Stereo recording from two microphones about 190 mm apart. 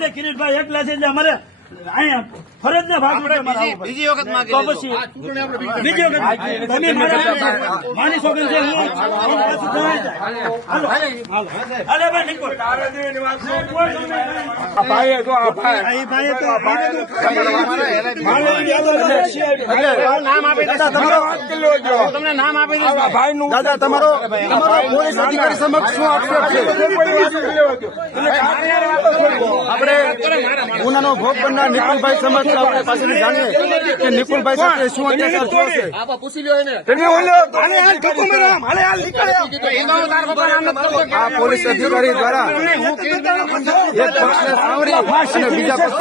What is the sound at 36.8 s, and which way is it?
A man's voice, centre (ahead or behind).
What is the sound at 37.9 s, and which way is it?
Speech, 30° left (ahead or behind).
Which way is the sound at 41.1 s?
Centre (ahead or behind).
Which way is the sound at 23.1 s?
15° left (ahead or behind).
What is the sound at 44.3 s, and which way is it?
Speech, 55° left (ahead or behind).